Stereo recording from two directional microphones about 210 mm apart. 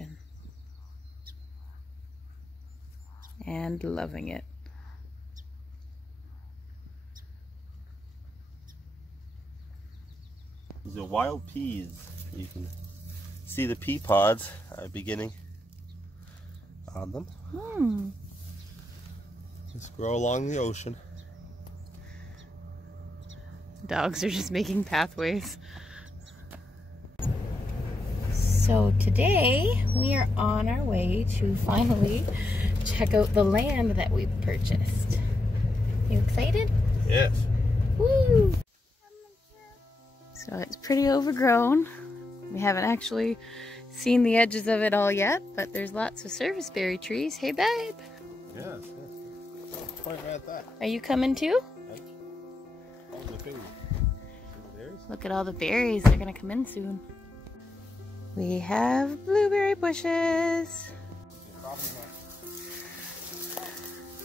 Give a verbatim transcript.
And loving it. These are wild peas. You can see the pea pods are beginning on them. Hmm. Just grow along the ocean. Dogs are just making pathways. So today we are on our way to finally check out the land that we purchased. You excited? Yes. Woo! So it's pretty overgrown. We haven't actually seen the edges of it all yet, but there's lots of serviceberry trees. Hey, babe. Yes. yes. Quite right at that. Are you coming too? All the berries. Look at all the berries. They're gonna come in soon. We have blueberry bushes.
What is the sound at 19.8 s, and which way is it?
Speech, 35° left (ahead or behind).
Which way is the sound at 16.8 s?
5° left (ahead or behind).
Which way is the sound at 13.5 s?
10° left (ahead or behind).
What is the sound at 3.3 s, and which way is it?
Speech, 5° left (ahead or behind).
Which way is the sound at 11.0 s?
5° left (ahead or behind).